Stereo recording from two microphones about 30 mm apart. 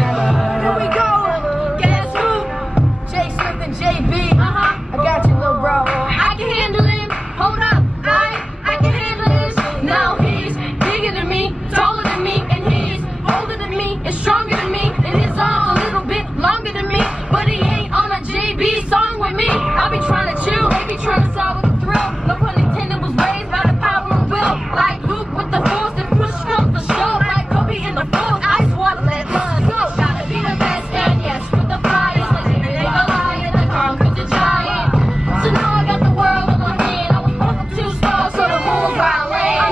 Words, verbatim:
Here we go. Guess who? Jay Smith and J B. Uh-huh. I got you, little bro. I can handle him. Hold up. I I can handle this. Now he's bigger than me, taller than me, and he's older than me, and stronger than me, and his arms a little bit longer than me. But he ain't on a J B song with me. I be trying to chill, they be trying to solve with a thrill. No pun intended, was raised by the power of will. Like Luke with the force and push comes the show. Like Kobe in the force, ice water, let blood go. Gotta be the best, and yes, with the fire. Like it ain't a lie, and the conquered the giant. So now I got the world in my hand. I was born from two stars, so the moon's right.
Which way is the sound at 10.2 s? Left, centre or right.
Right.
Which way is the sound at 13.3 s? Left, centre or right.
Right.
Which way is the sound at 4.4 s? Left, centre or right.
Centre.